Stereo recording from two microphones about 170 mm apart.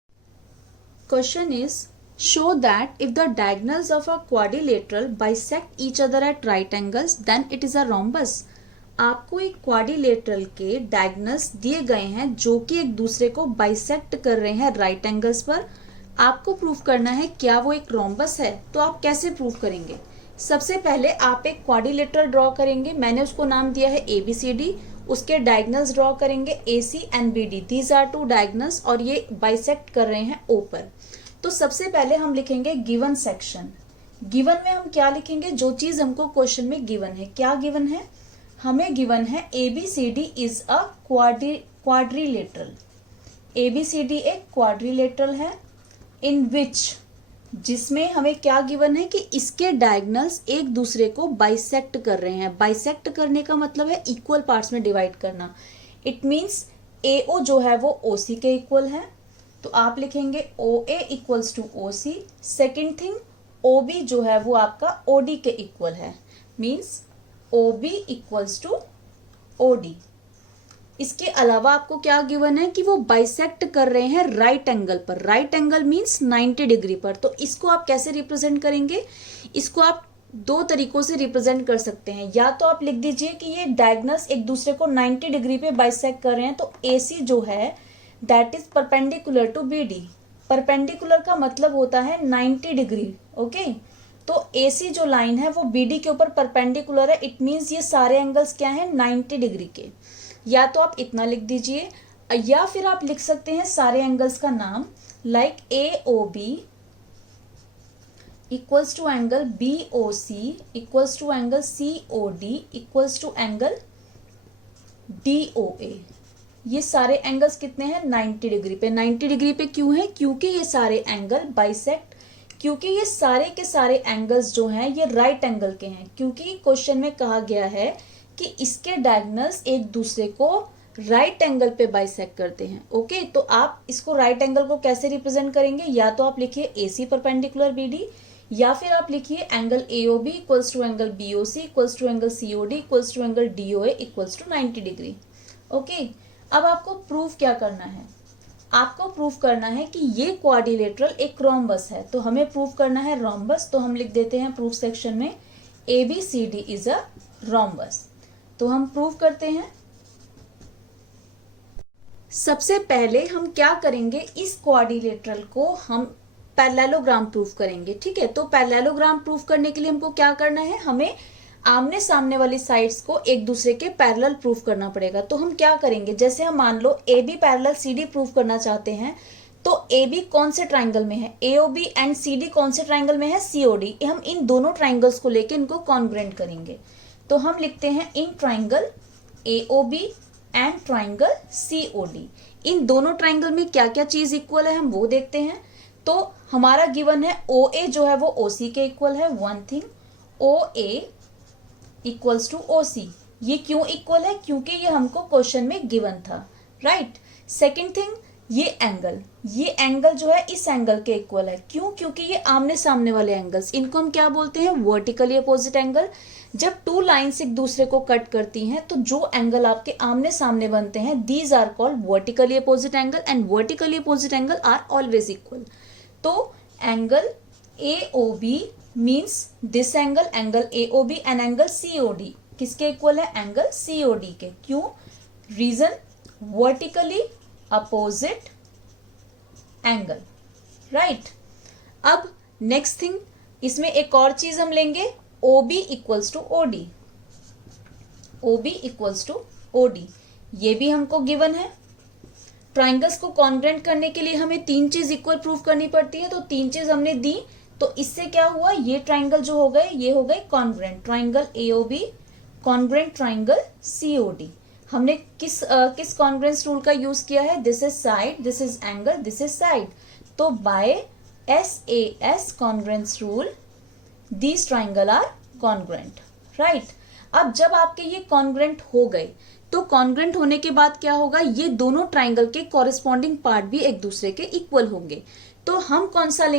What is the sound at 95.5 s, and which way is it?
A woman's voice, 45° right (ahead or behind).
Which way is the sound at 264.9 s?
55° right (ahead or behind).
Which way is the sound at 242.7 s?
60° right (ahead or behind).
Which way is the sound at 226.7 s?
55° right (ahead or behind).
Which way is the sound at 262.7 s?
55° right (ahead or behind).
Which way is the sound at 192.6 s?
65° right (ahead or behind).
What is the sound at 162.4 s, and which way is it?
A woman's voice, 65° right (ahead or behind).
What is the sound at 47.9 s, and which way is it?
A woman's voice, 50° right (ahead or behind).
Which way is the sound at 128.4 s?
45° right (ahead or behind).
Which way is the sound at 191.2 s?
50° right (ahead or behind).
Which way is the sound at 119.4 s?
65° right (ahead or behind).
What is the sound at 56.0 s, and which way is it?
Speech, 45° right (ahead or behind).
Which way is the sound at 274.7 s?
55° right (ahead or behind).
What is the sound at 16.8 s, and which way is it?
A woman's voice, 70° right (ahead or behind).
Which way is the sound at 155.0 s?
45° right (ahead or behind).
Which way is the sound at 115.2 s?
50° right (ahead or behind).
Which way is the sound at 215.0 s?
65° right (ahead or behind).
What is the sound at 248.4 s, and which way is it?
A woman's voice, 55° right (ahead or behind).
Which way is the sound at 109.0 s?
50° right (ahead or behind).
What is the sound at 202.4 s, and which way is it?
A woman's voice, 50° right (ahead or behind).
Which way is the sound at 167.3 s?
70° right (ahead or behind).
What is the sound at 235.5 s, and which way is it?
A woman's voice, 50° right (ahead or behind).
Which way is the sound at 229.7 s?
50° right (ahead or behind).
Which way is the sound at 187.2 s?
55° right (ahead or behind).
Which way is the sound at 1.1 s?
65° right (ahead or behind).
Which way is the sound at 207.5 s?
55° right (ahead or behind).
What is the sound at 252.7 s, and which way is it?
A woman's voice, 55° right (ahead or behind).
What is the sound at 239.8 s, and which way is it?
A woman's voice, 50° right (ahead or behind).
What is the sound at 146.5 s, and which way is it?
A woman's voice, 55° right (ahead or behind).